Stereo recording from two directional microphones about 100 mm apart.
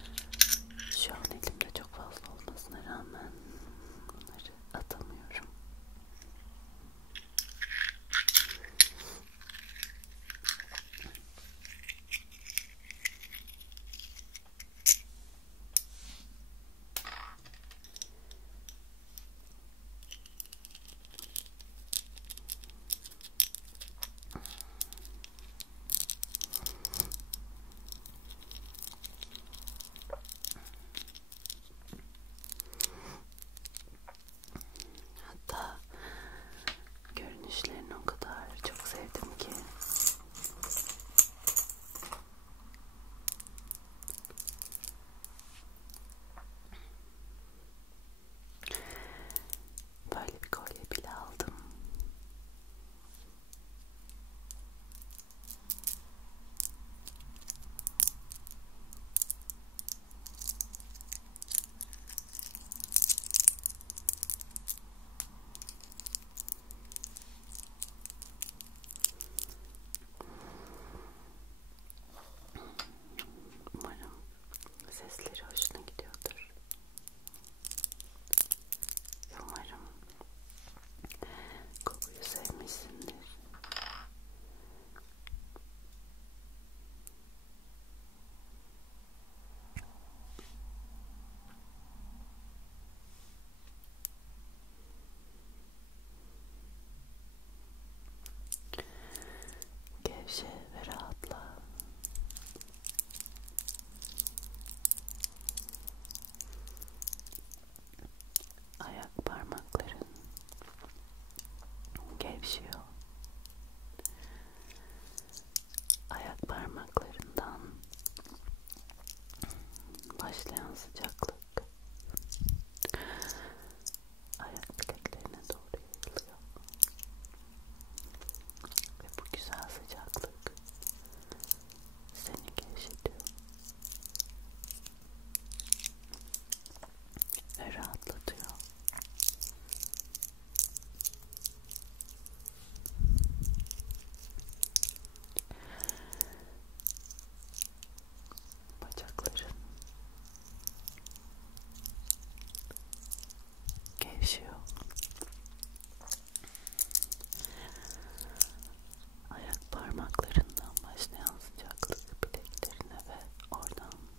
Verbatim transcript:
Şu an elimde çok fazla olmasına rağmen bunları atamıyorum. Görünüşlerini o kadar çok sevdim ki böyle bir kolye bile aldım. Sesleri hoşuna gidiyordur. Umarım kokuyu sevmişsindir. Gevşe ve rahatla. Ayak parmakların gevşiyor. Ayak parmaklarından başlayan sıcaklık ayak bileklerine doğru yayılıyor. Ve bu güzel sıcaklık seni gevşetiyor ve rahatlatıyor. Bacakların gevşiyor. Ayak parmaklarından başlayan sıcaklık bileklerine ve oradan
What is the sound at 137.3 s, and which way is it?
Whispering, 35° left (ahead or behind).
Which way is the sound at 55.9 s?
30° right (ahead or behind).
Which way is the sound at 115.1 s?
35° left (ahead or behind).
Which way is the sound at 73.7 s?
25° right (ahead or behind).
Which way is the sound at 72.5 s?
35° right (ahead or behind).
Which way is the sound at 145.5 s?
5° left (ahead or behind).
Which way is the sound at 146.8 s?
40° right (ahead or behind).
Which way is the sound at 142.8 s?
35° right (ahead or behind).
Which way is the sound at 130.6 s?
30° left (ahead or behind).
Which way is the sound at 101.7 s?
15° right (ahead or behind).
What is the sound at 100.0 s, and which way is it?
Whispering, 40° left (ahead or behind).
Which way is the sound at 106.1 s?
35° left (ahead or behind).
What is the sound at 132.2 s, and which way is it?
Whispering, 35° right (ahead or behind).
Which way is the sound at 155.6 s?
10° right (ahead or behind).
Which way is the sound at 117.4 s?
35° left (ahead or behind).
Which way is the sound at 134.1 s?
25° left (ahead or behind).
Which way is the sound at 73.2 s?
30° right (ahead or behind).